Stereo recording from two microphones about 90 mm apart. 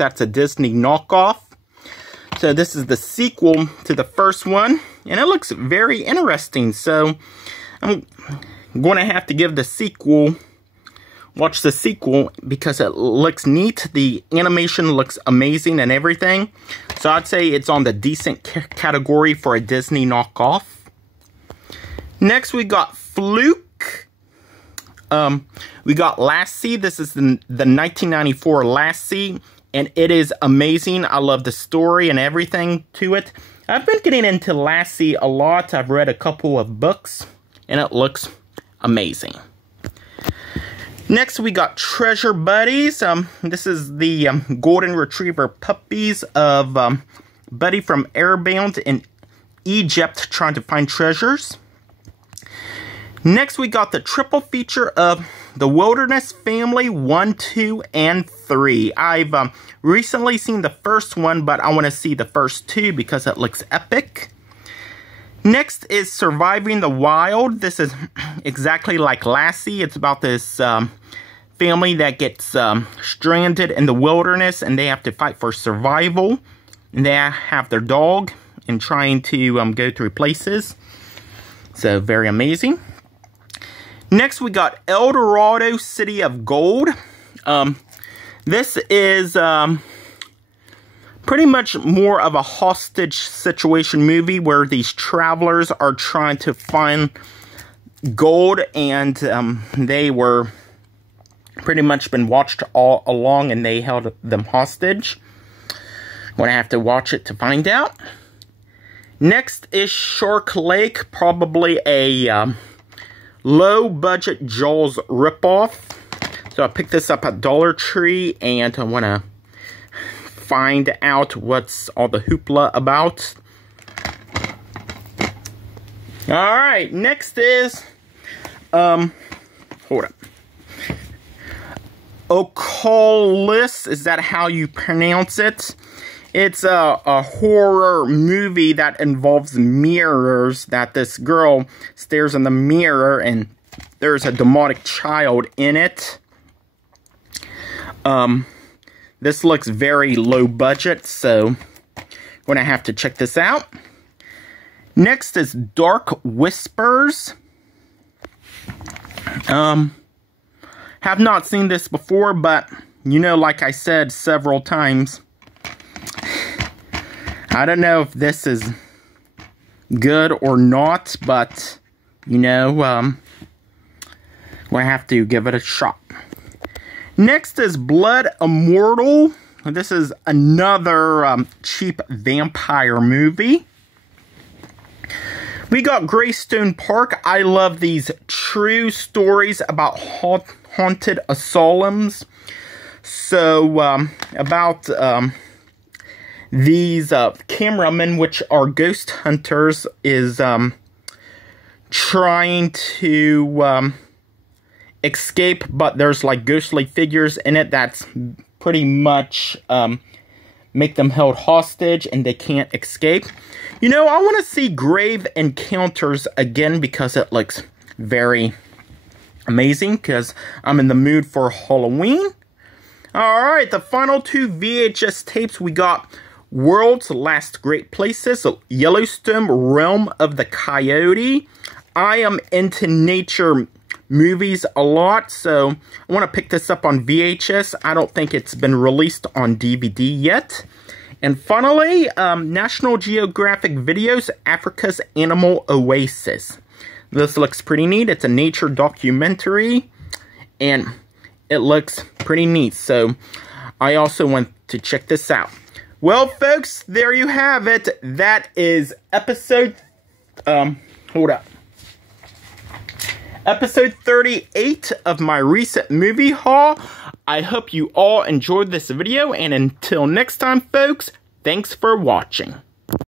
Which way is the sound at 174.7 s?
10° right (ahead or behind).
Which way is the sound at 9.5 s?
5° left (ahead or behind).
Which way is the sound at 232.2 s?
5° left (ahead or behind).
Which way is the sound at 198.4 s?
35° left (ahead or behind).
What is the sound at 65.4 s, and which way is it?
Speech, centre (ahead or behind).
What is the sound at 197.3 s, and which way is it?
Speech, 35° left (ahead or behind).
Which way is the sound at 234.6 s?
5° left (ahead or behind).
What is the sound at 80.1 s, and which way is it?
Speech, 35° left (ahead or behind).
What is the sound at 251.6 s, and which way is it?
Speech, 10° left (ahead or behind).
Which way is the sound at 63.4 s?
15° left (ahead or behind).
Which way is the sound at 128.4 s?
5° right (ahead or behind).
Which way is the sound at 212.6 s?
10° left (ahead or behind).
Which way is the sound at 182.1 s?
5° left (ahead or behind).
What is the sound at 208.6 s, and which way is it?
Speech, 70° left (ahead or behind).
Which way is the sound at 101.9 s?
30° left (ahead or behind).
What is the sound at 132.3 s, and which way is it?
Speech, centre (ahead or behind).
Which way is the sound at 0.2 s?
5° right (ahead or behind).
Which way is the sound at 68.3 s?
5° left (ahead or behind).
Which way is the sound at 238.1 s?
5° left (ahead or behind).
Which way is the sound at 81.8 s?
Centre (ahead or behind).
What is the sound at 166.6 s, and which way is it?
Sniff, 15° left (ahead or behind).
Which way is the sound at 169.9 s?
Centre (ahead or behind).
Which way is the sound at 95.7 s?
Centre (ahead or behind).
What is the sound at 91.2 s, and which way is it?
Speech, 10° left (ahead or behind).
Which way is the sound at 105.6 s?
Centre (ahead or behind).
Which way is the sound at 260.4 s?
20° right (ahead or behind).